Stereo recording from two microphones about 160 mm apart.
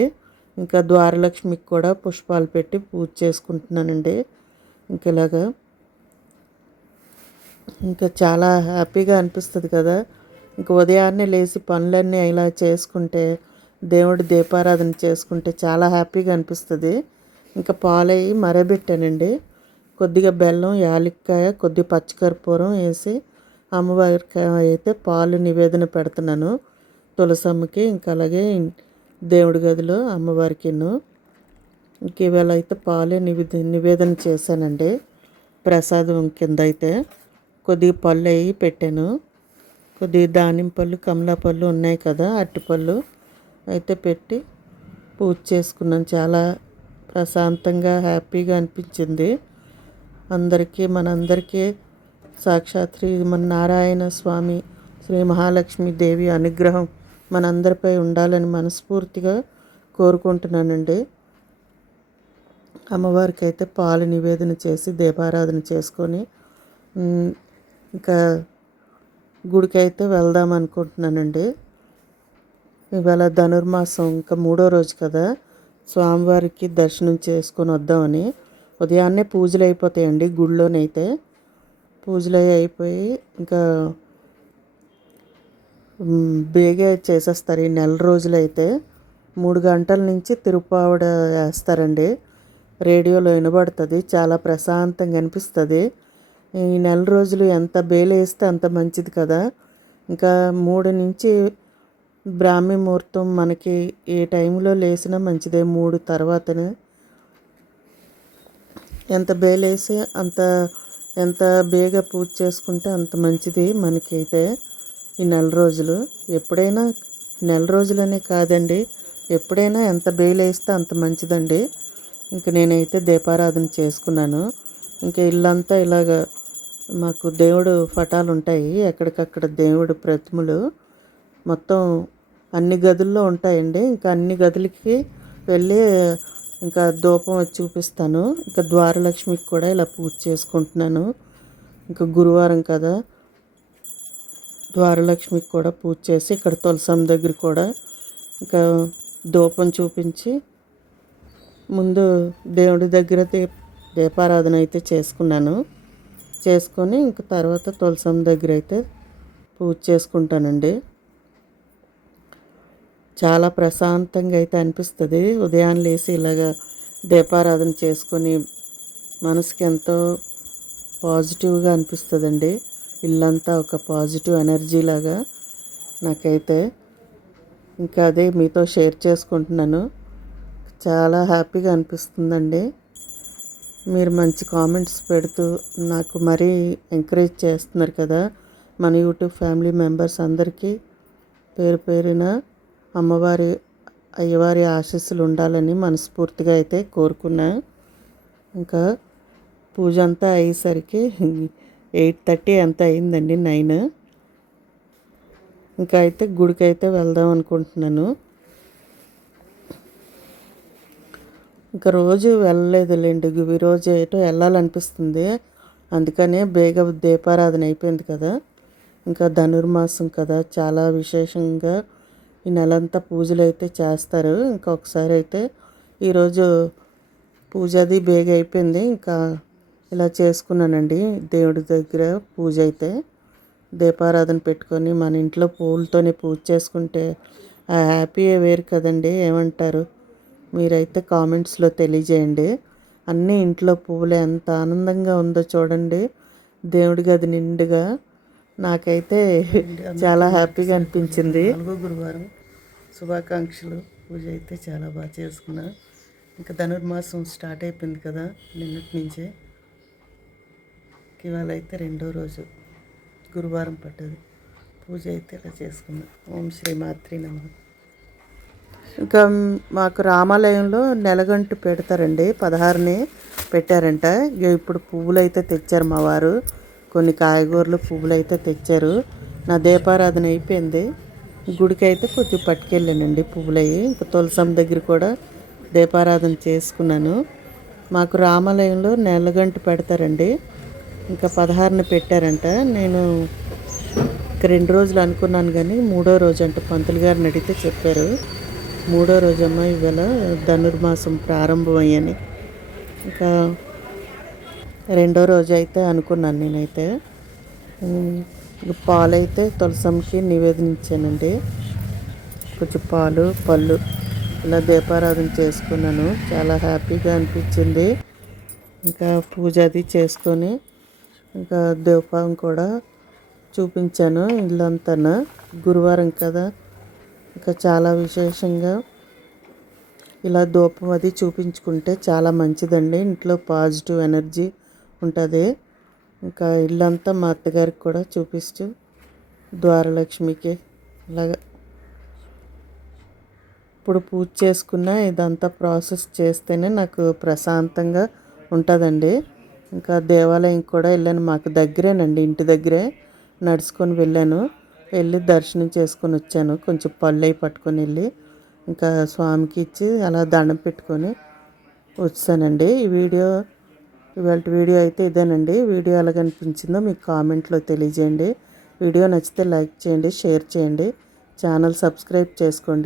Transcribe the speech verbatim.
ఇంకా ద్వారలక్ష్మికి కూడా పుష్పాలు పెట్టి పూజ చేసుకుంటున్నానండి. ఇంక ఇలాగా ఇంకా చాలా హ్యాపీగా అనిపిస్తుంది కదా. ఇంకా ఉదయాన్నే లేచి పనులన్నీ ఇలా చేసుకుంటే, దేవుడి దీపారాధన చేసుకుంటే చాలా హ్యాపీగా అనిపిస్తుంది. ఇంకా పాలయ్యి మరబెట్టానండి. కొద్దిగా బెల్లం, యాలక్కాయ, కొద్దిగా పచ్చికర్పూరం వేసి అమ్మవారికి అయితే పాలు నివేదన పెడుతున్నాను తులసమ్మకి. ఇంకా అలాగే దేవుడి గదిలో అమ్మవారికిను ఇంక ఇవాళ అయితే పాలే నివేద నివేదన చేశానండి. ప్రసాదం కింద అయితే కొద్దిగా పళ్ళు అవి పెట్టాను. కొద్దిగా దానిమ్మ పళ్ళు, కమలా పళ్ళు ఉన్నాయి కదా, అరటిపళ్ళు అయితే పెట్టి పూజ చేసుకున్నాను. చాలా ప్రశాంతంగా హ్యాపీగా అనిపించింది. అందరికీ మనందరికీ సాక్షాత్ శ్రీ మన నారాయణ స్వామి, శ్రీ మహాలక్ష్మి దేవి అనుగ్రహం మనందరిపై ఉండాలని మనస్ఫూర్తిగా కోరుకుంటున్నానండి. అమ్మవారికి అయితే పాలు నివేదన చేసి దీపారాధన చేసుకొని ఇంకా గుడికి అయితే వెళ్దాం అనుకుంటున్నానండి. ఇవాళ ధనుర్మాసం ఇంకా మూడో రోజు కదా, స్వామివారికి దర్శనం చేసుకొని వద్దామని. ఉదయాన్నే పూజలు అయిపోతాయండి గుడిలోనైతే. పూజలు అయిపోయి ఇంకా బేగే చేసేస్తారు. ఈ నెల రోజులైతే మూడు గంటల నుంచి తిరుపావడ వేస్తారండి. రేడియోలో వినబడుతుంది, చాలా ప్రశాంతంగా అనిపిస్తుంది. ఈ నెల రోజులు ఎంత బేలు వేస్తే అంత మంచిది కదా. ఇంకా మూడు నుంచి బ్రాహ్మీ ముహూర్తం మనకి ఏ టైంలో లేసినా మంచిదే. మూడు తర్వాతనే ఎంత బేలు వేసి అంత ఎంత బేగా పూజ చేసుకుంటే అంత మంచిది మనకైతే. ఈ నెల రోజులు ఎప్పుడైనా, నెల రోజులనే కాదండి, ఎప్పుడైనా ఎంత బేలు వేస్తే అంత మంచిదండి. ఇంక నేనైతే దీపారాధన చేసుకున్నాను. ఇంకా ఇల్లంతా ఇలాగ మాకు దేవుడు పటాలు ఉంటాయి, ఎక్కడికక్కడ దేవుడు ప్రతిమలు మొత్తం అన్ని గదుల్లో ఉంటాయండి. ఇంకా అన్ని గదులకి వెళ్ళి ఇంకా ధూపం వచ్చి చూపిస్తాను. ఇంకా ద్వారలక్ష్మికి కూడా ఇలా పూజ చేసుకుంటున్నాను. ఇంకా గురువారం కదా, ద్వారలక్ష్మికి కూడా పూజ చేసి ఇక్కడ తులసమ్మ దగ్గర కూడా ఇంకా ధూపం చూపించి ముందు దేవుడి దగ్గర దీప దీపారాధన అయితే చేసుకున్నాను. చేసుకొని ఇంక తర్వాత తులసమ్మ దగ్గర అయితే పూజ చేసుకుంటానండి. చాలా ప్రశాంతంగా అయితే అనిపిస్తుంది. ఉదయాన్నే లేచి ఇలాగా దీపారాధన చేసుకొని మనసుకి ఎంతో పాజిటివ్గా అనిపిస్తుందండి. ఇల్లంతా ఒక పాజిటివ్ ఎనర్జీ లాగా నాకైతే. ఇంకా అదే మీతో షేర్ చేసుకుంటున్నాను. చాలా హ్యాపీగా అనిపిస్తుందండి. మీరు మంచి కామెంట్స్ పెడుతూ నాకు మరీ ఎంకరేజ్ చేస్తున్నారు కదా. మన యూట్యూబ్ ఫ్యామిలీ మెంబర్స్ అందరికీ పేరు పేరున అమ్మవారి అయ్యవారి ఆశీస్సులు ఉండాలని మనస్ఫూర్తిగా అయితే కోరుకున్నా. ఇంకా పూజ అంతా అయ్యేసరికి ఎయిట్ థర్టీ అంతా అయిందండి, నైన్. ఇంకా అయితే గుడికి అయితే వెళ్దాం అనుకుంటున్నాను. ఇంకా రోజు వెళ్ళలేదులేండి, ఈరోజు ఏటో వెళ్ళాలనిపిస్తుంది. అందుకనే బేగ దీపారాధన అయిపోయింది కదా, ఇంకా ధనుర్మాసం కదా, చాలా విశేషంగా ఈ నెలంతా పూజలు అయితే చేస్తారు. ఇంకా ఒకసారి అయితే ఈరోజు పూజ అది బేగ అయిపోయింది. ఇంకా ఇలా చేసుకున్నానండి దేవుడి దగ్గర పూజ అయితే. దీపారాధన పెట్టుకొని మన ఇంట్లో పూలతోనే పూజ చేసుకుంటే ఆ హ్యాపీయే వేరు కదండి. ఏమంటారు మీరైతే కామెంట్స్లో తెలియజేయండి. అన్నీ ఇంట్లో పువ్వులే ఎంత ఆనందంగా ఉందో చూడండి, దేవుడి గది నిండుగా. నాకైతే చాలా హ్యాపీగా అనిపించింది. నాలుగో గురువారం శుభాకాంక్షలు. పూజ అయితే చాలా బాగా చేసుకున్నా. ఇంకా ధనుర్మాసం స్టార్ట్ అయిపోయింది కదా నిన్నటి నుంచే. ఇవాళ అయితే రెండో రోజు గురువారం పడ్డది. పూజ అయితే ఇలా చేసుకున్నా. ఓం శ్రీ మాత్రే నమః. ఇంకా మాకు రామాలయంలో నెలగంటు పెడతారండి, పదహారుని పెట్టారంట. ఇక ఇప్పుడు పువ్వులు అయితే తెచ్చారు మా వారు, కొన్ని కాయగూరలు పువ్వులు అయితే తెచ్చారు. నా దీపారాధన అయిపోయింది. గుడికి అయితే కొద్దిగా పట్టుకెళ్ళానండి పువ్వులు అయ్యి. ఇంకా తులసమ్మ దగ్గర కూడా దీపారాధన చేసుకున్నాను. మాకు రామాలయంలో నెలగంటు పెడతారండి, ఇంకా పదహారుని పెట్టారంట. నేను రెండు రోజులు అనుకున్నాను కానీ మూడో రోజు అంటే పంతులు గారిని అడిగితే చెప్పారు మూడో రోజమ్మ ఇవాళ ధనుర్మాసం ప్రారంభమయ్యని. ఇంకా రెండో రోజు అయితే అనుకున్నాను నేనైతే. పాలైతే తులసమ్మకి నివేదించానండి, కొంచెం పాలు పళ్ళు ఇలా దీపారాధన చేసుకున్నాను. చాలా హ్యాపీగా అనిపించింది. ఇంకా పూజ అది చేసుకొని ఇంకా దీపం కూడా చూపించాను ఇల్లంతా. గురువారం కదా, ఇంకా చాలా విశేషంగా ఇలా ధూపం అది చూపించుకుంటే చాలా మంచిదండి. ఇంట్లో పాజిటివ్ ఎనర్జీ ఉంటుంది. ఇంకా ఇల్లంతా మా అత్తగారికి కూడా చూపిస్తూ ద్వారలక్ష్మికి ఇలాగా ఇప్పుడు పూజ చేసుకున్న ఇదంతా ప్రాసెస్ చేస్తేనే నాకు ప్రశాంతంగా ఉంటుందండి. ఇంకా దేవాలయం కూడా వెళ్ళాను, మాకు దగ్గరేనండి, ఇంటి దగ్గరే నడుచుకొని వెళ్ళాను. వెళ్ళి దర్శనం చేసుకొని వచ్చాను. కొంచెం పళ్ళు అవి పట్టుకొని వెళ్ళి ఇంకా స్వామికి ఇచ్చి అలా దండం పెట్టుకొని వచ్చానండి. ఈ వీడియో ఇవాళ వీడియో అయితే ఇదేనండి. వీడియో ఎలా కనిపించిందో మీకు కామెంట్లో తెలియజేయండి. వీడియో నచ్చితే లైక్ చేయండి, షేర్ చేయండి, ఛానల్ సబ్స్క్రైబ్ చేసుకోండి.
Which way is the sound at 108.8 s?
20° right (ahead or behind).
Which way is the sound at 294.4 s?
35° right (ahead or behind).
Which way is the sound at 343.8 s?
25° right (ahead or behind).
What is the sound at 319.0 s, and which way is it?
Speech, 40° right (ahead or behind).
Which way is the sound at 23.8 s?
25° right (ahead or behind).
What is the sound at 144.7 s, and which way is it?
Speech, 35° right (ahead or behind).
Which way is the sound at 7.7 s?
25° right (ahead or behind).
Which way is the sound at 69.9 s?
25° right (ahead or behind).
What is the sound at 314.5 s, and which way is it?
A woman's voice, 25° right (ahead or behind).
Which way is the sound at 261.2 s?
Centre (ahead or behind).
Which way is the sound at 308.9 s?
25° right (ahead or behind).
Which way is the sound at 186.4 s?
25° right (ahead or behind).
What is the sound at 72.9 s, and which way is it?
Speech, 20° right (ahead or behind).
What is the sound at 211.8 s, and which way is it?
Speech, 30° right (ahead or behind).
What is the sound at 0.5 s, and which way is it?
Speech, 35° right (ahead or behind).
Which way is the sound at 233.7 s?
20° right (ahead or behind).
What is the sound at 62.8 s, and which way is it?
Speech, 25° right (ahead or behind).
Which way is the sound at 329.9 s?
25° right (ahead or behind).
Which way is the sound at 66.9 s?
10° right (ahead or behind).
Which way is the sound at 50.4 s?
30° right (ahead or behind).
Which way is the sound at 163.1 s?
35° right (ahead or behind).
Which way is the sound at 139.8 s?
30° right (ahead or behind).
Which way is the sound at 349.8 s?
25° right (ahead or behind).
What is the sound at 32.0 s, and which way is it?
Speech, 35° right (ahead or behind).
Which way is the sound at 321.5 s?
20° right (ahead or behind).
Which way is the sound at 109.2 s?
20° right (ahead or behind).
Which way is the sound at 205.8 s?
30° right (ahead or behind).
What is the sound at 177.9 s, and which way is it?
Speech, 30° right (ahead or behind).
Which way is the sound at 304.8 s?
30° right (ahead or behind).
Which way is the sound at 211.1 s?
25° right (ahead or behind).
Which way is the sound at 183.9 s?
20° right (ahead or behind).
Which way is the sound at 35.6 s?
40° right (ahead or behind).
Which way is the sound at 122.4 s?
30° right (ahead or behind).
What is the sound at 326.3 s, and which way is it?
Speech, 25° right (ahead or behind).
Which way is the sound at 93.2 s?
25° right (ahead or behind).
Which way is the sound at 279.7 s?
30° right (ahead or behind).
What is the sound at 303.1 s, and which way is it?
Speech, 40° right (ahead or behind).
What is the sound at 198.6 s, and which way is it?
Speech, 25° right (ahead or behind).